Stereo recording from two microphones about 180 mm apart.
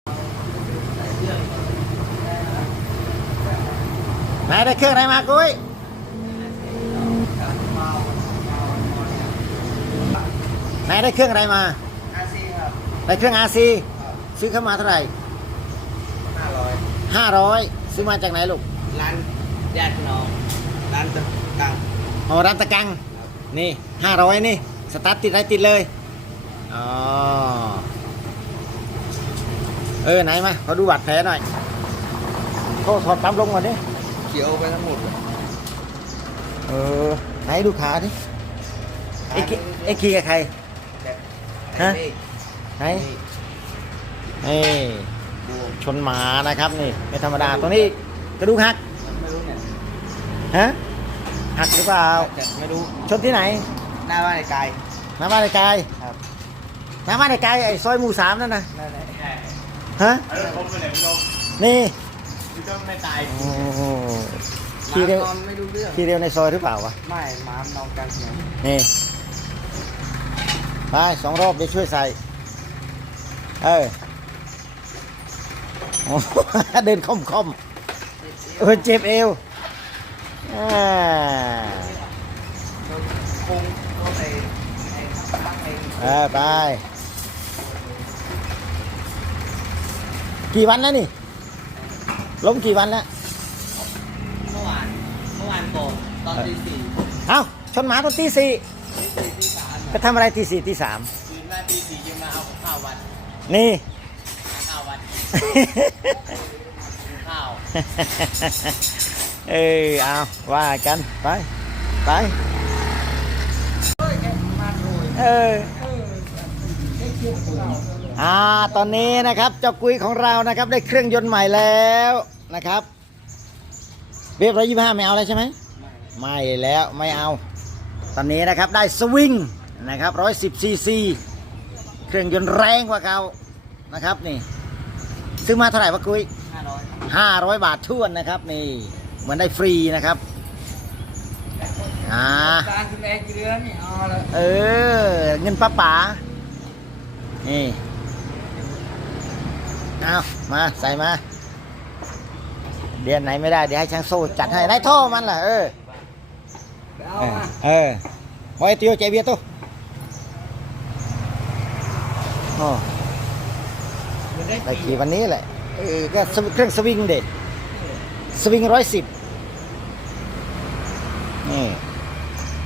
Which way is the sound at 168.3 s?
25° right (ahead or behind).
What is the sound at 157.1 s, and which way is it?
Speech, 35° right (ahead or behind).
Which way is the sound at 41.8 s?
10° right (ahead or behind).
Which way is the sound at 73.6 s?
20° right (ahead or behind).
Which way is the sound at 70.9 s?
25° right (ahead or behind).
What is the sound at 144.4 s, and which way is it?
Speech, 15° right (ahead or behind).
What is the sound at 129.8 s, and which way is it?
Speech, 15° right (ahead or behind).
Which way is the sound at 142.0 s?
20° right (ahead or behind).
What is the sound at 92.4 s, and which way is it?
Speech, 25° right (ahead or behind).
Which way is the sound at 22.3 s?
35° right (ahead or behind).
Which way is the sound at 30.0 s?
25° right (ahead or behind).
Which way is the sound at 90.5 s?
25° right (ahead or behind).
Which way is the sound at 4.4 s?
15° right (ahead or behind).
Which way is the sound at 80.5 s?
15° right (ahead or behind).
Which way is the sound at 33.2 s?
10° right (ahead or behind).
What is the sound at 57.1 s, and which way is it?
Speech, 20° right (ahead or behind).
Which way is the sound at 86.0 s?
20° right (ahead or behind).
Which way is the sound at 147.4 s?
25° right (ahead or behind).